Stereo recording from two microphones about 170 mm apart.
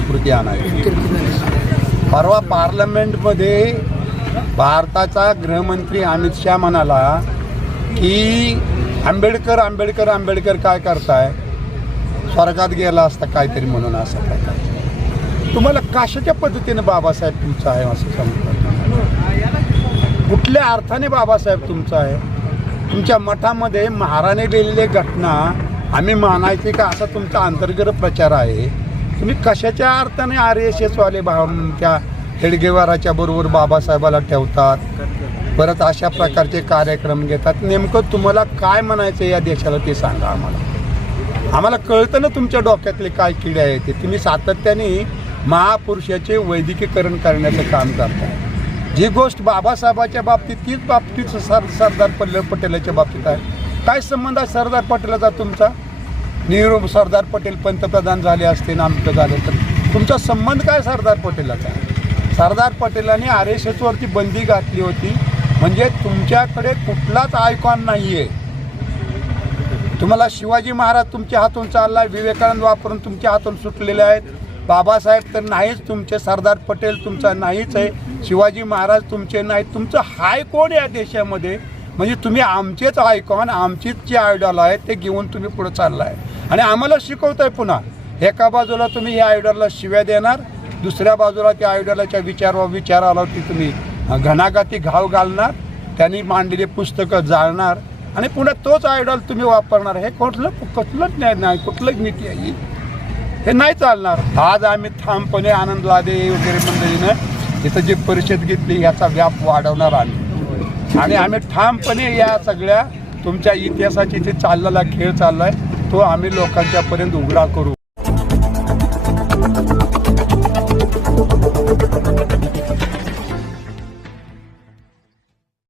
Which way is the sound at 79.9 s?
Centre (ahead or behind).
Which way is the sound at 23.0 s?
5° right (ahead or behind).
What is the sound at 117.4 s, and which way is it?
Music, 5° right (ahead or behind).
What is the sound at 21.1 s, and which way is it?
Speech, 5° right (ahead or behind).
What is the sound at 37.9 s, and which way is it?
Speech, 5° right (ahead or behind).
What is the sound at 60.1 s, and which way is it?
Speech, centre (ahead or behind).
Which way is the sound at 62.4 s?
5° right (ahead or behind).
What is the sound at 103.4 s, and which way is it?
A man's voice, 5° right (ahead or behind).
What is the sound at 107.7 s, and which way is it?
Speech, centre (ahead or behind).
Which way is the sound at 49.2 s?
Centre (ahead or behind).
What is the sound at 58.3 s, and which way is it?
Speech, 30° right (ahead or behind).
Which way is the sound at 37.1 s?
30° right (ahead or behind).